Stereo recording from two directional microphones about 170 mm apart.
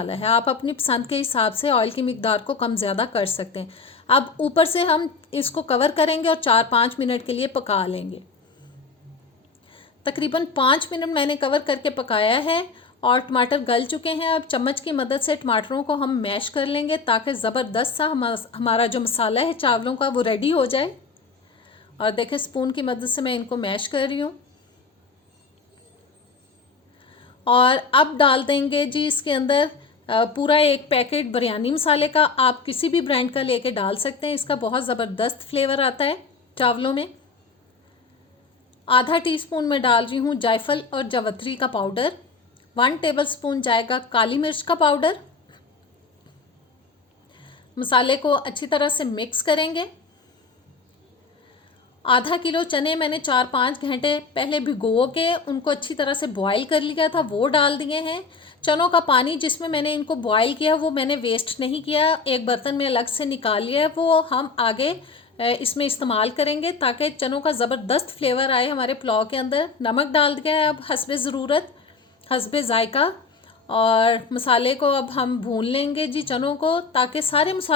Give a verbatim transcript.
है। आप अपनी पसंद के हिसाब से ऑयल की मिकदार को कम ज़्यादा कर सकते हैं। अब ऊपर से हम इसको कवर करेंगे और चार पाँच मिनट के लिए पका लेंगे। तकरीबन पाँच मिनट मैंने कवर करके पकाया है और टमाटर गल चुके हैं। अब चम्मच की मदद से टमाटरों को हम मैश कर लेंगे ताकि ज़बरदस्त सा हमारा जो मसाला है चावलों का वो रेडी हो जाए। और देखें स्पून की मदद से मैं इनको मैश कर रही हूँ। और अब डाल देंगे जी इसके अंदर पूरा एक पैकेट बिरयानी मसाले का। आप किसी भी ब्रांड का लेके डाल सकते हैं, इसका बहुत ज़बरदस्त फ्लेवर आता है चावलों में। आधा टीस्पून मैं डाल रही हूँ जायफल और जावित्री का पाउडर। वन टेबलस्पून जाएगा काली मिर्च का पाउडर। मसाले को अच्छी तरह से मिक्स करेंगे। आधा किलो चने मैंने चार पाँच घंटे पहले भिगो के उनको अच्छी तरह से बॉईल कर लिया था, वो डाल दिए हैं। चनों का पानी जिसमें मैंने इनको बॉईल किया वो मैंने वेस्ट नहीं किया, एक बर्तन में अलग से निकाल लिया, वो हम आगे इसमें इस्तेमाल करेंगे ताकि चनों का ज़बरदस्त फ्लेवर आए हमारे पुलाव के अंदर। नमक डाल दिया है अब हस्बे ज़रूरत, हस्बे ज़ायका। और मसाले को अब हम भून लेंगे जी चनों को, ताकि सारे मसाले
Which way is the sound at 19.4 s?
30° left (ahead or behind).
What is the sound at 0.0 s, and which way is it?
Speech, 35° left (ahead or behind).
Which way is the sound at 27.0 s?
30° left (ahead or behind).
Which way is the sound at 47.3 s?
30° left (ahead or behind).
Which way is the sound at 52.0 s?
30° left (ahead or behind).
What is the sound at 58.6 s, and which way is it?
A woman's voice, 25° left (ahead or behind).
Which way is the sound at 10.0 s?
30° left (ahead or behind).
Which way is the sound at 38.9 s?
30° left (ahead or behind).